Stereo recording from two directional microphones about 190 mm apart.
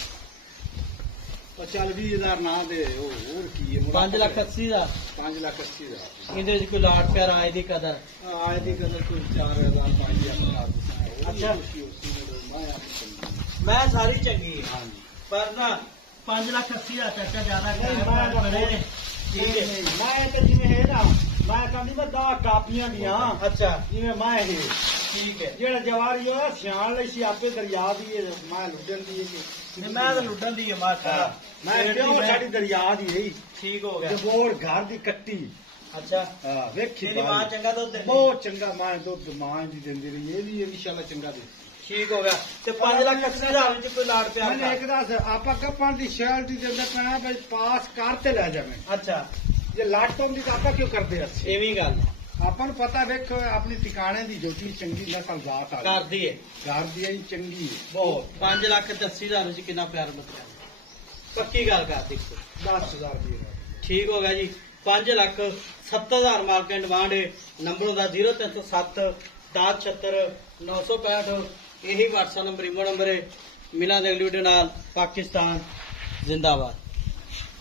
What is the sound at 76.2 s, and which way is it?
Speech, 35° left (ahead or behind).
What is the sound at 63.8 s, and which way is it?
Speech, 50° left (ahead or behind).